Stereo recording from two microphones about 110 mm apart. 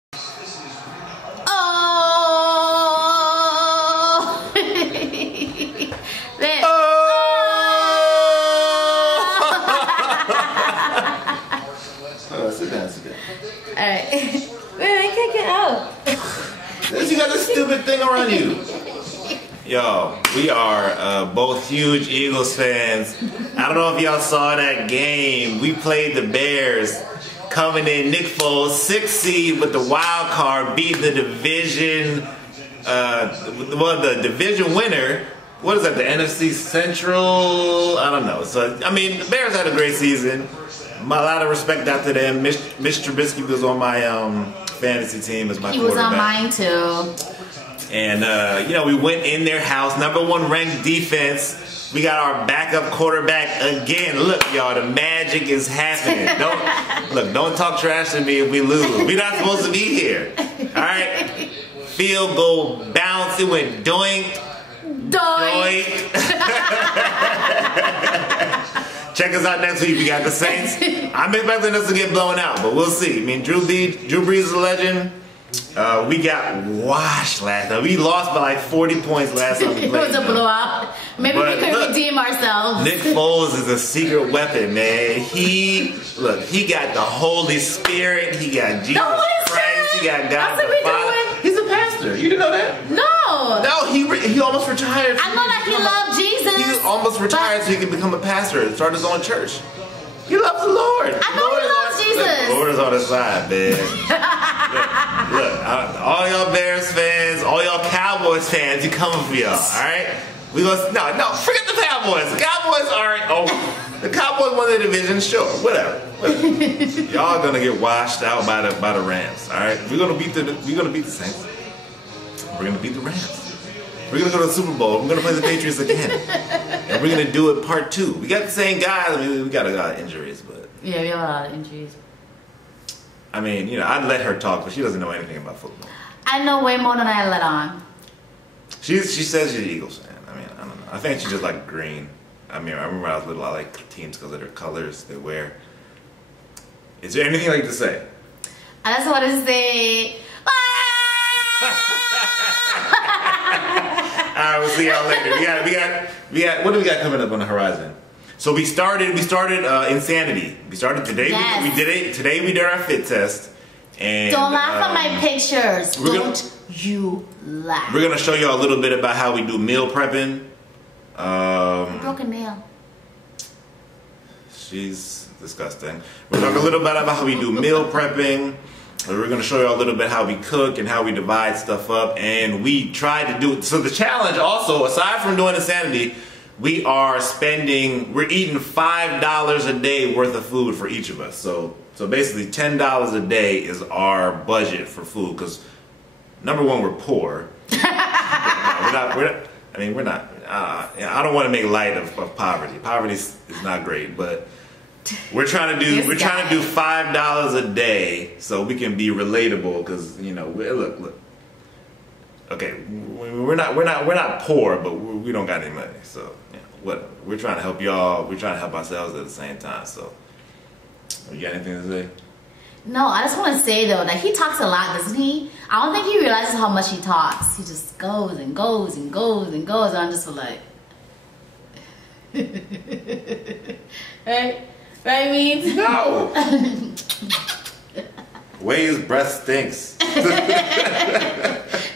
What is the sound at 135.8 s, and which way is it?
A woman's voice, 15° left (ahead or behind).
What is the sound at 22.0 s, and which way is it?
Speech, centre (ahead or behind).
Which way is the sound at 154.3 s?
Centre (ahead or behind).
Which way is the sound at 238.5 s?
Centre (ahead or behind).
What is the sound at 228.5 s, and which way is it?
A woman's voice, 15° left (ahead or behind).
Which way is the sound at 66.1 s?
Centre (ahead or behind).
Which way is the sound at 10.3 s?
15° left (ahead or behind).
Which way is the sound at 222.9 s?
15° left (ahead or behind).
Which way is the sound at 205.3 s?
Centre (ahead or behind).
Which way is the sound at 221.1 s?
Centre (ahead or behind).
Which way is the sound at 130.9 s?
10° left (ahead or behind).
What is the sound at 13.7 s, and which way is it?
A woman's voice, 20° left (ahead or behind).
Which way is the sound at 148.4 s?
15° left (ahead or behind).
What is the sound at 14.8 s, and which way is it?
Music, 20° left (ahead or behind).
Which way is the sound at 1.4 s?
15° left (ahead or behind).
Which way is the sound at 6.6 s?
Centre (ahead or behind).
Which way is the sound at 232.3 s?
5° left (ahead or behind).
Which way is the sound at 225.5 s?
15° left (ahead or behind).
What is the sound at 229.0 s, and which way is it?
A woman's voice, centre (ahead or behind).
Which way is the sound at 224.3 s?
Centre (ahead or behind).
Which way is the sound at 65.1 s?
15° left (ahead or behind).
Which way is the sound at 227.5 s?
Centre (ahead or behind).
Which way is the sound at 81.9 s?
15° left (ahead or behind).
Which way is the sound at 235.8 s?
Centre (ahead or behind).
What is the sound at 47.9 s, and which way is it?
A man's voice, centre (ahead or behind).